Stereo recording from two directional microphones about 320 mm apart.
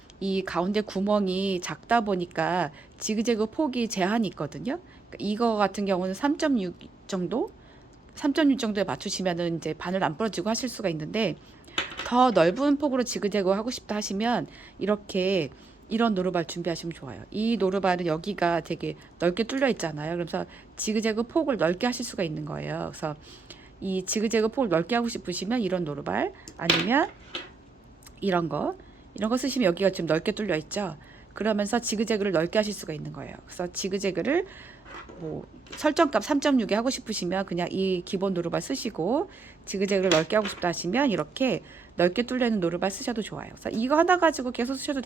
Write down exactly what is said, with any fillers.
이 가운데 구멍이 작다 보니까 지그재그 폭이 제한이 있거든요. 이거 같은 경우는 삼 점 육 정도, 삼 점 육 정도에 맞추시면은 이제 바늘 안 부러지고 하실 수가 있는데, 더 넓은 폭으로 지그재그 하고 싶다 하시면 이렇게 이런 노루발 준비하시면 좋아요. 이 노루발은 여기가 되게 넓게 뚫려 있잖아요. 그래서 지그재그 폭을 넓게 하실 수가 있는 거예요. 그래서 이 지그재그 폭을 넓게 하고 싶으시면 이런 노루발, 아니면 이런 거 이런 거 쓰시면 여기가 좀 넓게 뚫려 있죠. 그러면서 지그재그를 넓게 하실 수가 있는 거예요. 그래서 지그재그를 뭐 설정값 삼 점 육에 하고 싶으시면 그냥 이 기본 노루발 쓰시고, 지그재그를 넓게 하고 싶다 하시면 이렇게 넓게 뚫려 있는 노루발 쓰셔도 좋아요. 그래서 이거 하나 가지고 계속 쓰셔도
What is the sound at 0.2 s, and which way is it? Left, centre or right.
Speech, centre.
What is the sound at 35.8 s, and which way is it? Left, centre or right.
Speech, centre.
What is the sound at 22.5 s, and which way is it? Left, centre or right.
Speech, centre.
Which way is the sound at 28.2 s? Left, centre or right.
Centre.